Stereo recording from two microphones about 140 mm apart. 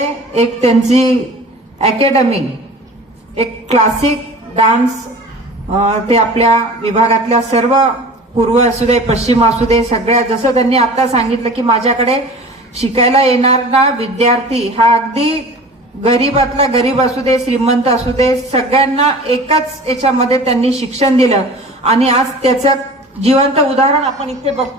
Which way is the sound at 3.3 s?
50° right (ahead or behind).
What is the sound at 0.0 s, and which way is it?
A man's voice, 50° right (ahead or behind).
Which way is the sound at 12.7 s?
50° right (ahead or behind).